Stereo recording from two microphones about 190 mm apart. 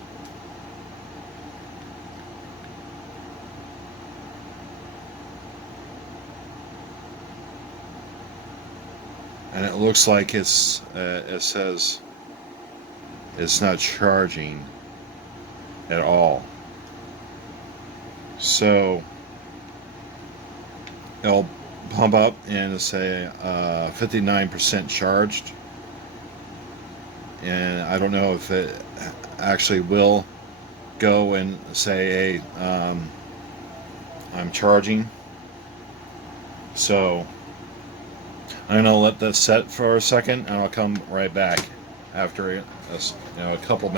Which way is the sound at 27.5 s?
60° right (ahead or behind).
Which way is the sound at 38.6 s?
55° right (ahead or behind).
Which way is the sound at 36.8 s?
50° right (ahead or behind).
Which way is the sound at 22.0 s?
60° right (ahead or behind).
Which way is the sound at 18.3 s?
60° right (ahead or behind).